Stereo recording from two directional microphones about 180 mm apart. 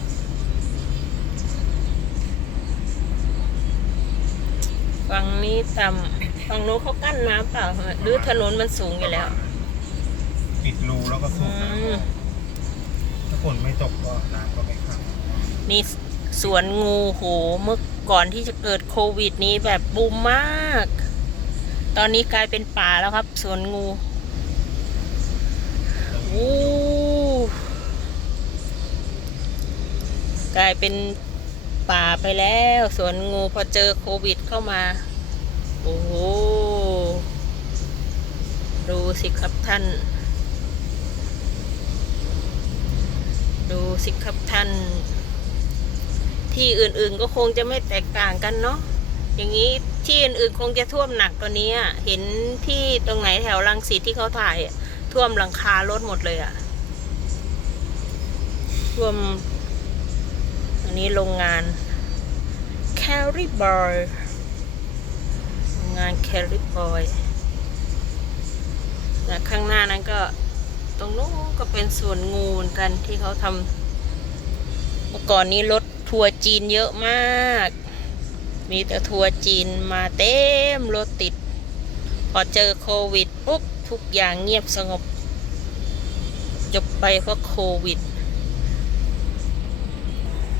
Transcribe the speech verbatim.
ฝั่งนี้ต่ำฝั่งโน้นเขากั้นน้ำเปล่าหรือถนนมันสูงอยู่แล้วปิดรูแล้วก็สูบน้ำถ้าฝนไม่ตกก็น้ำก็ไม่ขังนี่สวนงูโหเมื่อก่อนที่จะเกิดโควิดนี้แบบบูมมากตอนนี้กลายเป็นป่าแล้วครับสวนงูโอ้กลายเป็นป่าไปแล้วสวนงูพอเจอโควิดเข้ามาโอ้โหดูสิครับท่านดูสิครับท่านที่อื่นๆก็คงจะไม่แตกต่างกันเนาะอย่างนี้ที่อื่นๆคงจะท่วมหนักกว่านี้เห็นที่ตรงไหนแถวรังสิตที่เขาถ่ายท่วมหลังคารถหมดเลยอะท่วมอันนี้โรงงานแคริบอยโรงงานแคริบอยแต่ข้างหน้านั้นก็ตรงนู้นก็เป็นสวนงูเหมือนกันที่เขาทำเมื่อก่อนนี้รถทัวร์จีนเยอะมากมีแต่ทัวร์จีนมาเต็มรถติดพอเจอโควิดปุ๊บทุกอย่างเงียบสงบจบไปเพราะโควิด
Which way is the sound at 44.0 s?
15° left (ahead or behind).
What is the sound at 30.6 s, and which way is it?
Speech, 30° left (ahead or behind).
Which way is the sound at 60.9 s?
15° left (ahead or behind).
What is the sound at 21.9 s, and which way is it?
Speech, 25° left (ahead or behind).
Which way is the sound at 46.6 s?
20° left (ahead or behind).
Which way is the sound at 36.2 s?
10° left (ahead or behind).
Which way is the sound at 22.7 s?
20° left (ahead or behind).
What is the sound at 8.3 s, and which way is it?
Speech, 5° right (ahead or behind).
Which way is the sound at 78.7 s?
10° left (ahead or behind).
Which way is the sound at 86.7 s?
20° left (ahead or behind).